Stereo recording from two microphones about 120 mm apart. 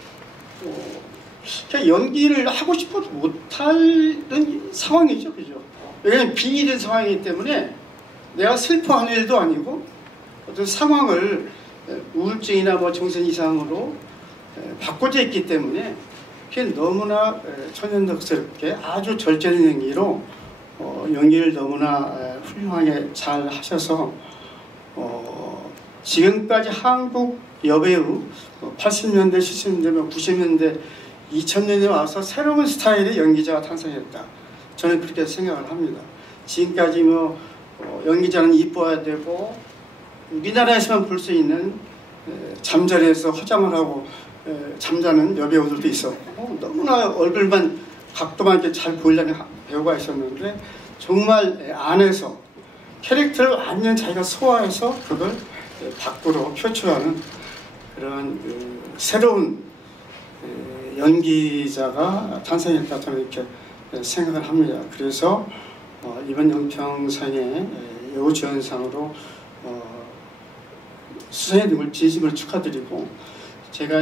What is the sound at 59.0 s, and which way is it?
A man's voice, centre (ahead or behind).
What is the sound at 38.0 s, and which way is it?
A man's voice, centre (ahead or behind).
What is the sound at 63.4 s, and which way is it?
A man's voice, 25° left (ahead or behind).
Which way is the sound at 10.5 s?
5° left (ahead or behind).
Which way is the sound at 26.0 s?
Centre (ahead or behind).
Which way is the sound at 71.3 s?
Centre (ahead or behind).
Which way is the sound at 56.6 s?
5° left (ahead or behind).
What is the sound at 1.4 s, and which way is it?
A man's voice, 5° left (ahead or behind).